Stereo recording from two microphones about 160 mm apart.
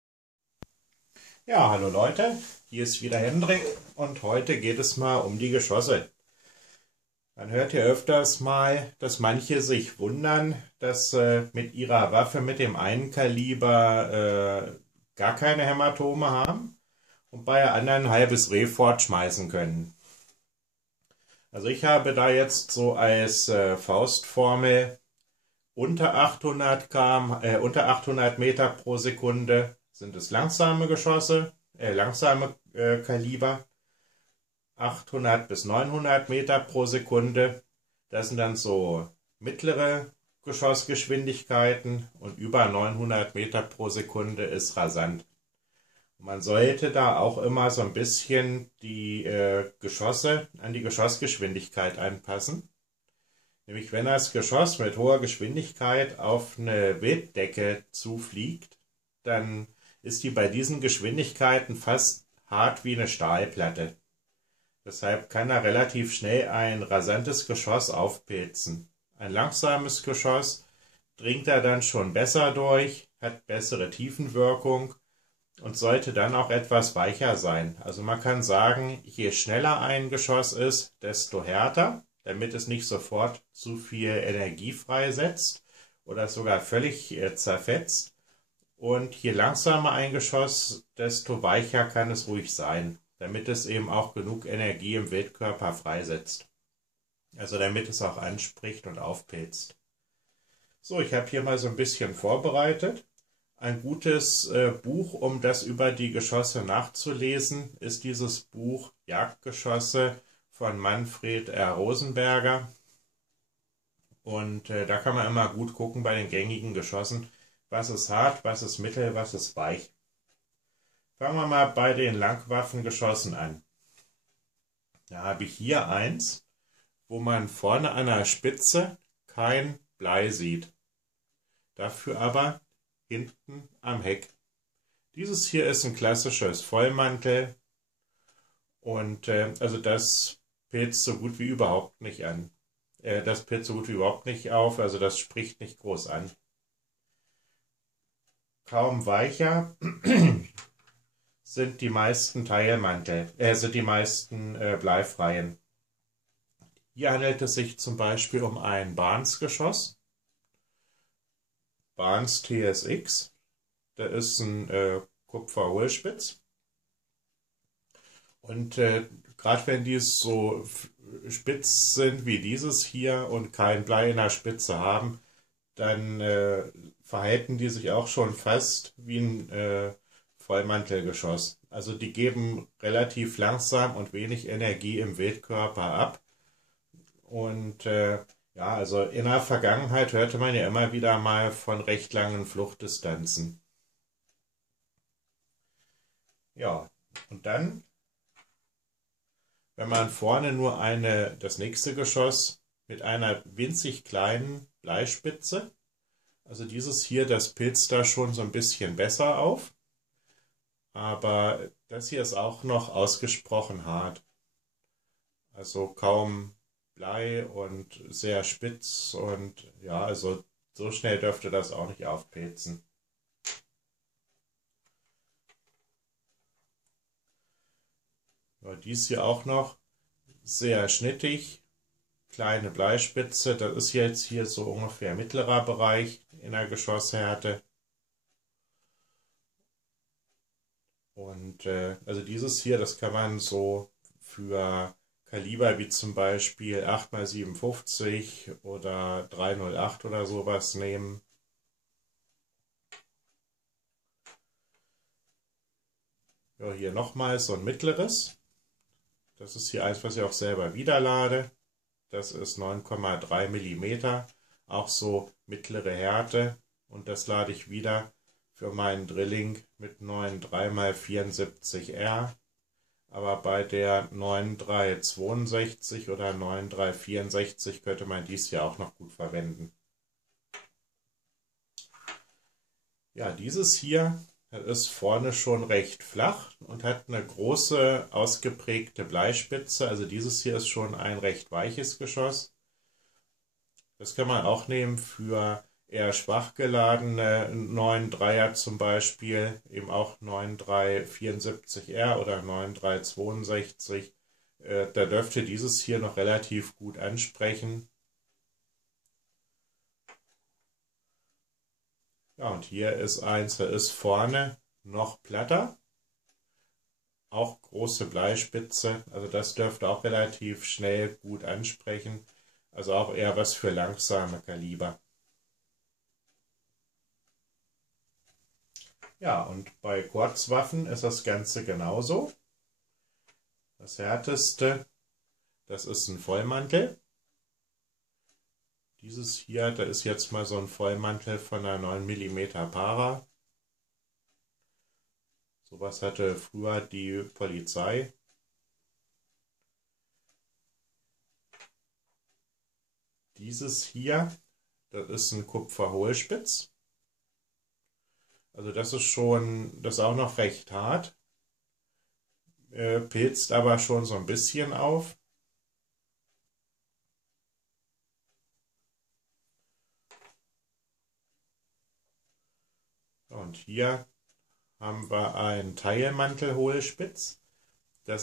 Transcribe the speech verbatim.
Ja, hallo Leute, hier ist wieder Hendrik und heute geht es mal um die Geschosse. Man hört ja öfters mal, dass manche sich wundern, dass äh, mit ihrer Waffe mit dem einen Kaliber äh, gar keine Hämatome haben und bei der anderen ein halbes Reh fortschmeißen können. Also ich habe da jetzt so als äh, Faustformel unter achthundert Kilometer, äh, unter achthundert Meter pro Sekunde sind es langsame Geschosse, äh, langsame äh, Kaliber, achthundert bis neunhundert Meter pro Sekunde, das sind dann so mittlere Geschossgeschwindigkeiten und über neunhundert Meter pro Sekunde ist rasant. Man sollte da auch immer so ein bisschen die äh, Geschosse an die Geschossgeschwindigkeit anpassen. Nämlich wenn das Geschoss mit hoher Geschwindigkeit auf eine Wilddecke zufliegt, dann ist die bei diesen Geschwindigkeiten fast hart wie eine Stahlplatte. Deshalb kann da relativ schnell ein rasantes Geschoss aufpilzen. Ein langsames Geschoss dringt da dann schon besser durch, hat bessere Tiefenwirkung und sollte dann auch etwas weicher sein. Also man kann sagen, je schneller ein Geschoss ist, desto härter, damit es nicht sofort zu viel Energie freisetzt oder sogar völlig äh, zerfetzt. Und je langsamer ein Geschoss, desto weicher kann es ruhig sein, damit es eben auch genug Energie im Wildkörper freisetzt. Also damit es auch anspricht und aufpilzt. So, ich habe hier mal so ein bisschen vorbereitet. Ein gutes äh, Buch, um das über die Geschosse nachzulesen, ist dieses Buch Jagdgeschosse von Manfred R. Rosenberger. Und äh, da kann man immer gut gucken bei den gängigen Geschossen, was ist hart, was ist mittel, was ist weich. Fangen wir mal bei den Langwaffengeschossen an. Da habe ich hier eins, wo man vorne an der Spitze kein Blei sieht. Dafür aber hinten am Heck. Dieses hier ist ein klassisches Vollmantel und äh, also das pilzt so gut wie überhaupt nicht an. Äh, das pilzt so gut wie überhaupt nicht auf, also das spricht nicht groß an. Kaum weicher sind die meisten Teilmantel, äh, sind die meisten äh, bleifreien. Hier handelt es sich zum Beispiel um ein Barnes-Geschoss. Barnes T S X. Da ist ein äh, Kupfer-Hohlspitz. Und äh, gerade wenn die so spitz sind wie dieses hier und kein Blei in der Spitze haben, dann äh, verhalten die sich auch schon fast wie ein äh, Vollmantelgeschoss. Also die geben relativ langsam und wenig Energie im Wildkörper ab. Und äh, ja, also in der Vergangenheit hörte man ja immer wieder mal von recht langen Fluchtdistanzen. Ja, und dann Wenn man vorne nur eine, das nächste Geschoss mit einer winzig kleinen Bleispitze, also dieses hier, das pilzt da schon so ein bisschen besser auf, aber das hier ist auch noch ausgesprochen hart. Also kaum Blei und sehr spitz und ja, also so schnell dürfte das auch nicht aufpilzen. Ja, dies hier auch noch sehr schnittig, kleine Bleispitze, das ist jetzt hier so ungefähr mittlerer Bereich in der Geschosshärte. Und äh, also dieses hier, das kann man so für Kaliber wie zum Beispiel acht mal siebenundfünfzig oder drei null acht oder sowas nehmen. Ja, hier nochmal so ein mittleres. Das ist hier eins, was ich auch selber wieder lade. Das ist neun Komma drei Millimeter, auch so mittlere Härte. Und das lade ich wieder für meinen Drilling mit neun drei mal vierundsiebzig R. Aber bei der neun drei zweiundsechzig oder neun drei vierundsechzig könnte man dies hier auch noch gut verwenden. Ja, dieses hier, das ist vorne schon recht flach und hat eine große, ausgeprägte Bleispitze. Also dieses hier ist schon ein recht weiches Geschoss. Das kann man auch nehmen für eher schwach geladene neun dreier zum Beispiel, eben auch neun drei vierundsiebzig R oder neun drei zweiundsechzig. Äh, da dürfte dieses hier noch relativ gut ansprechen. Ja, und hier ist eins, da ist vorne noch platter, auch große Bleispitze, also das dürfte auch relativ schnell gut ansprechen, also auch eher was für langsame Kaliber. Ja, und bei Kurzwaffen ist das Ganze genauso. Das härteste, das ist ein Vollmantel. Dieses hier, da ist jetzt mal so ein Vollmantel von einer neun Millimeter Para. Sowas hatte früher die Polizei. Dieses hier, das ist ein Kupferhohlspitz. Also das ist schon, das ist auch noch recht hart, äh, pilzt aber schon so ein bisschen auf. Und hier haben wir einen Teilmantelhohlspitz.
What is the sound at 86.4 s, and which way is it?
Speech, 50° right (ahead or behind).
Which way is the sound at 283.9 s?
45° right (ahead or behind).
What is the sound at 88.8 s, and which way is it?
Speech, 45° right (ahead or behind).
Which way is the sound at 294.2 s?
45° right (ahead or behind).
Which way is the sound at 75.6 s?
45° right (ahead or behind).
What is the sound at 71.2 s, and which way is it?
Speech, 45° right (ahead or behind).